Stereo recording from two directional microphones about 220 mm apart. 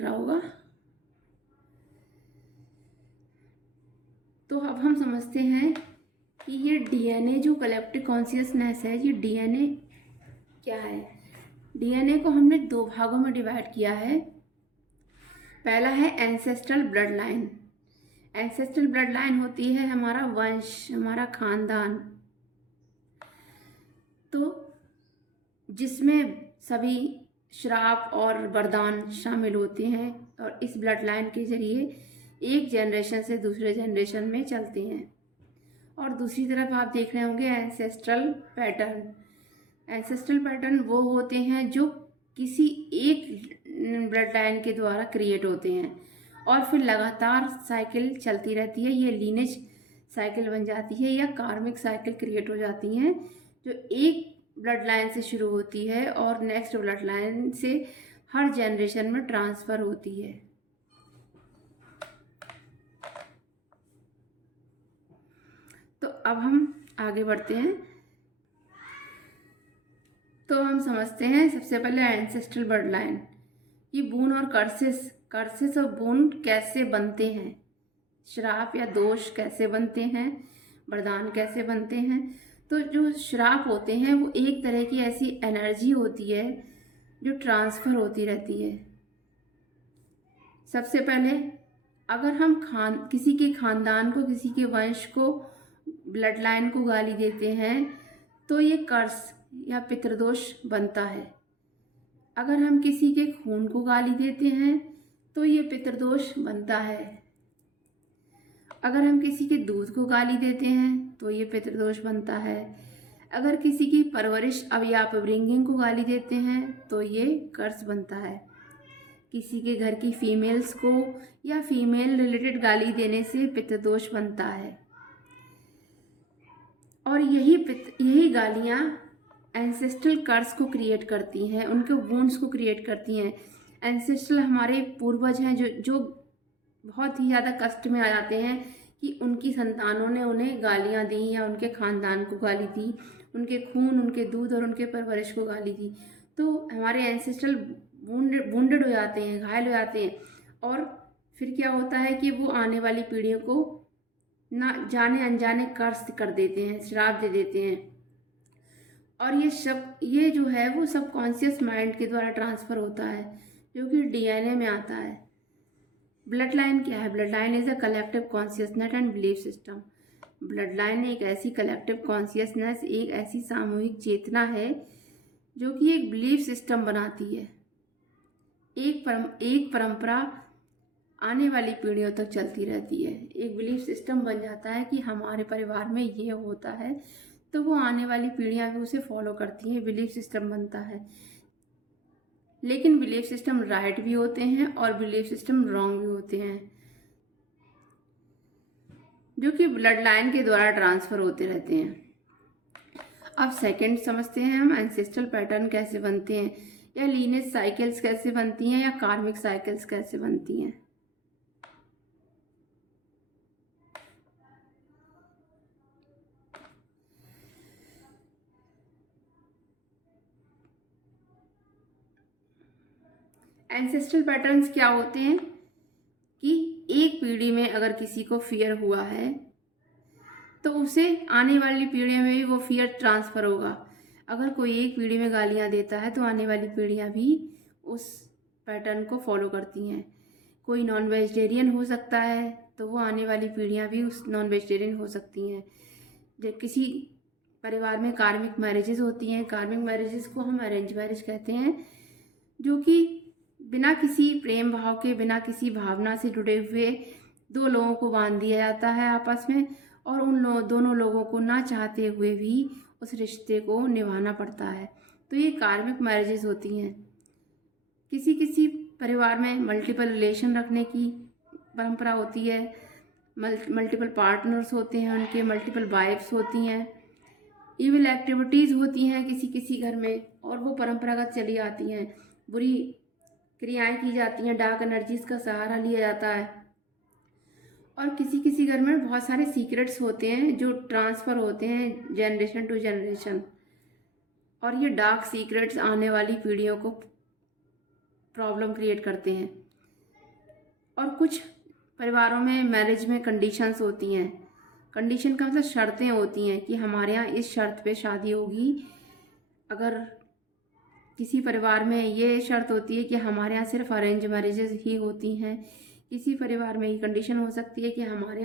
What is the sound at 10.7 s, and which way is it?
A woman's voice, 50° right (ahead or behind).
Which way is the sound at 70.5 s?
50° right (ahead or behind).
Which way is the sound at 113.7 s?
50° right (ahead or behind).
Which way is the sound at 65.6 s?
55° right (ahead or behind).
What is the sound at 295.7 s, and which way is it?
A woman's voice, 55° right (ahead or behind).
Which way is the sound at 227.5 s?
55° right (ahead or behind).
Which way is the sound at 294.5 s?
55° right (ahead or behind).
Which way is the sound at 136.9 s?
50° right (ahead or behind).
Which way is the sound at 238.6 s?
55° right (ahead or behind).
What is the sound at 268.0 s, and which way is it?
A woman's voice, 50° right (ahead or behind).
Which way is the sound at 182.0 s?
55° right (ahead or behind).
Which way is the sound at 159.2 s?
50° right (ahead or behind).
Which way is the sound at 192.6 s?
55° right (ahead or behind).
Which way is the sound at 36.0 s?
50° right (ahead or behind).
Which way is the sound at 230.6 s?
55° right (ahead or behind).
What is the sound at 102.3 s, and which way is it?
A woman's voice, 50° right (ahead or behind).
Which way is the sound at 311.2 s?
50° right (ahead or behind).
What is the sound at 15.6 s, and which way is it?
A woman's voice, 55° right (ahead or behind).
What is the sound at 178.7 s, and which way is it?
A woman's voice, 55° right (ahead or behind).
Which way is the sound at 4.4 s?
50° right (ahead or behind).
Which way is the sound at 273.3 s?
50° right (ahead or behind).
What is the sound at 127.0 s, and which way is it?
A woman's voice, 55° right (ahead or behind).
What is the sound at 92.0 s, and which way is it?
A woman's voice, 50° right (ahead or behind).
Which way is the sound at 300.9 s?
50° right (ahead or behind).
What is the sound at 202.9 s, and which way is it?
A woman's voice, 55° right (ahead or behind).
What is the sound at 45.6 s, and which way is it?
A woman's voice, 55° right (ahead or behind).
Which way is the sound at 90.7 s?
50° right (ahead or behind).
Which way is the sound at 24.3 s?
55° right (ahead or behind).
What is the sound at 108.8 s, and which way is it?
A woman's voice, 50° right (ahead or behind).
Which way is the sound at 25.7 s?
50° right (ahead or behind).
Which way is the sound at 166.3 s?
55° right (ahead or behind).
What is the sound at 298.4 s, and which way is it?
A woman's voice, 55° right (ahead or behind).